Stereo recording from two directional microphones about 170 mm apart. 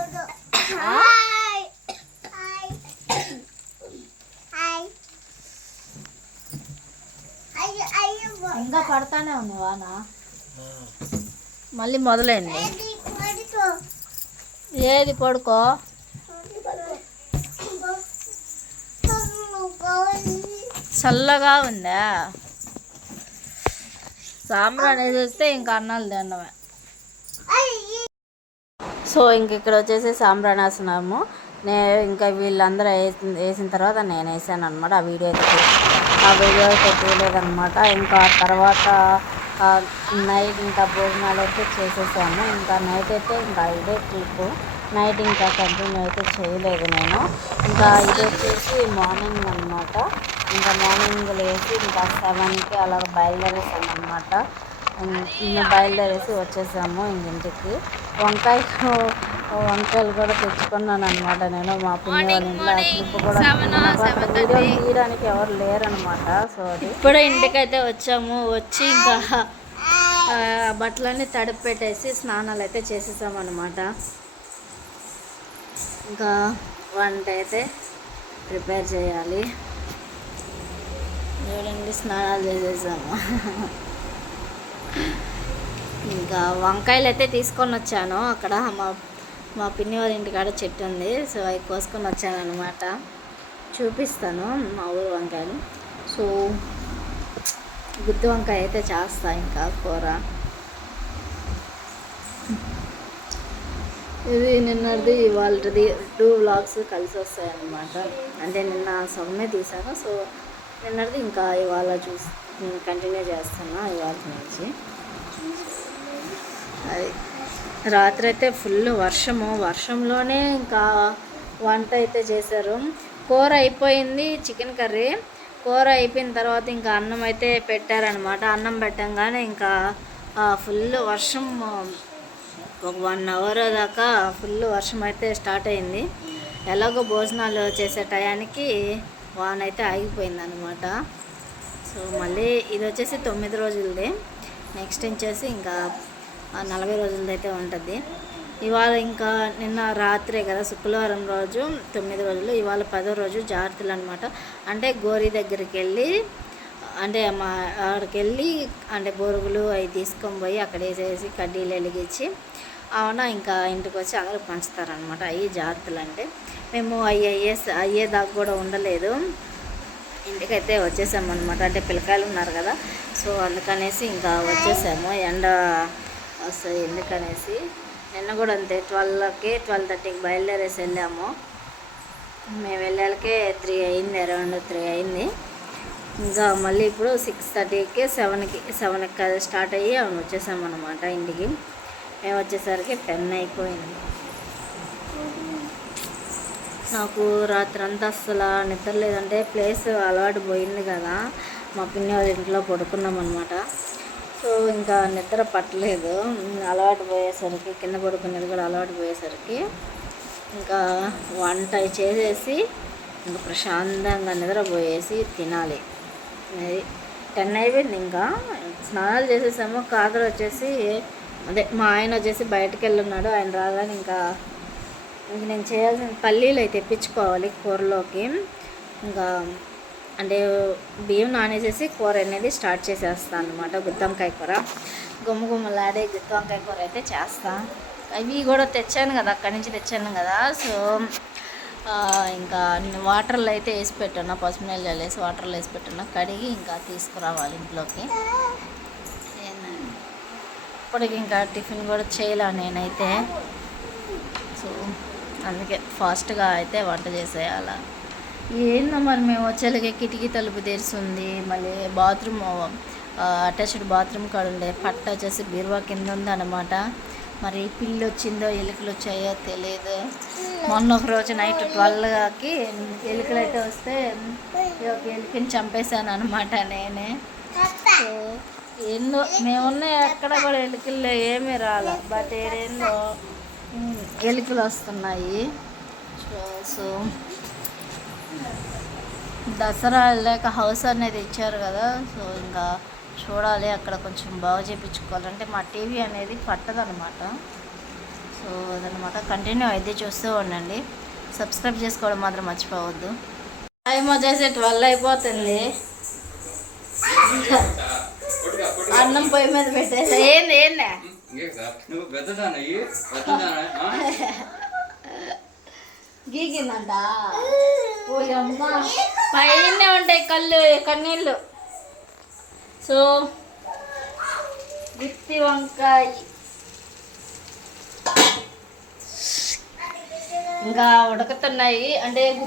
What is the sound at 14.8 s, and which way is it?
Speech, 30° left (ahead or behind).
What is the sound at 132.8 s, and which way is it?
A woman's voice, centre (ahead or behind).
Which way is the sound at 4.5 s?
10° left (ahead or behind).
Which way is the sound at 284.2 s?
10° right (ahead or behind).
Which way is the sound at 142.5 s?
Centre (ahead or behind).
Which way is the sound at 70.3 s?
5° right (ahead or behind).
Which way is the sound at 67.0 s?
Centre (ahead or behind).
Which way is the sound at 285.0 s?
10° right (ahead or behind).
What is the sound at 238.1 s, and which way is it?
Speech, 5° right (ahead or behind).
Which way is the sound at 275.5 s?
Centre (ahead or behind).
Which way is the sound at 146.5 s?
Centre (ahead or behind).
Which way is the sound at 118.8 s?
5° right (ahead or behind).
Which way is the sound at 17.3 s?
30° left (ahead or behind).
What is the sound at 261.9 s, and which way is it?
A woman's voice, centre (ahead or behind).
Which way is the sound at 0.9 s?
5° left (ahead or behind).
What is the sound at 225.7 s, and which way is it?
Speech, 5° right (ahead or behind).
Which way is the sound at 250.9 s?
5° right (ahead or behind).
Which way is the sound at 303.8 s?
Centre (ahead or behind).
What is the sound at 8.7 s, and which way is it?
Speech, 35° right (ahead or behind).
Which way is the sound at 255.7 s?
5° left (ahead or behind).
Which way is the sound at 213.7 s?
Centre (ahead or behind).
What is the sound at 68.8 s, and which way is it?
A child's voice, 20° left (ahead or behind).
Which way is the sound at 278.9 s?
10° left (ahead or behind).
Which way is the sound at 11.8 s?
20° right (ahead or behind).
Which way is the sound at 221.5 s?
5° right (ahead or behind).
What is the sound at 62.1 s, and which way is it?
Speech, 5° right (ahead or behind).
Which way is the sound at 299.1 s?
15° left (ahead or behind).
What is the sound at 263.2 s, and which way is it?
A woman's voice, centre (ahead or behind).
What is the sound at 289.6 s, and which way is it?
A woman's voice, 10° right (ahead or behind).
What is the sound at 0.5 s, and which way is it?
Cough, 10° left (ahead or behind).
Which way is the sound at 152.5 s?
Centre (ahead or behind).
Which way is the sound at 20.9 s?
Centre (ahead or behind).